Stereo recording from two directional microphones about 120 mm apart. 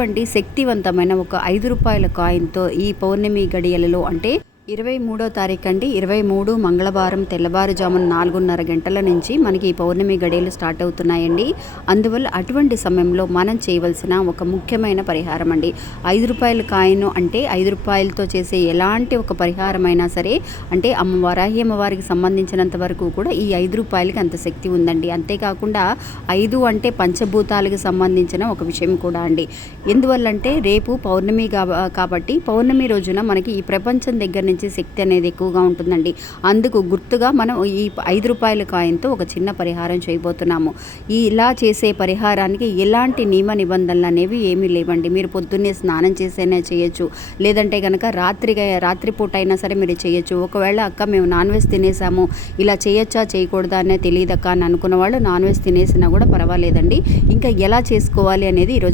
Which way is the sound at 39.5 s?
20° left (ahead or behind).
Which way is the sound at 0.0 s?
20° left (ahead or behind).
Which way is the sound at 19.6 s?
20° left (ahead or behind).